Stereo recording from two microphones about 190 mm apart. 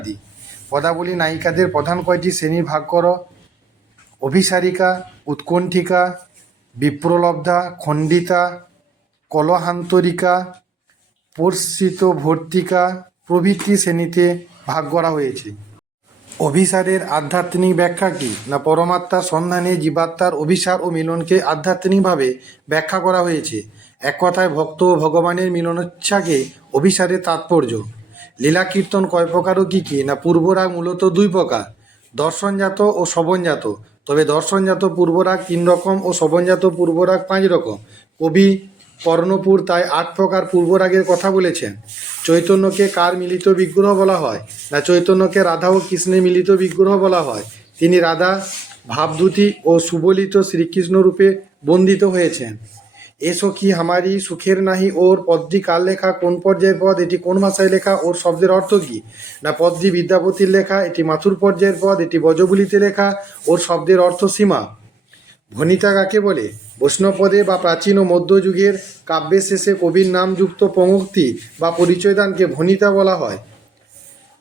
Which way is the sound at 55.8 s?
10° right (ahead or behind).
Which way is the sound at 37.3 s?
5° right (ahead or behind).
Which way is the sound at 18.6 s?
5° right (ahead or behind).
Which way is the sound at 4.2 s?
15° right (ahead or behind).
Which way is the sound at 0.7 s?
15° right (ahead or behind).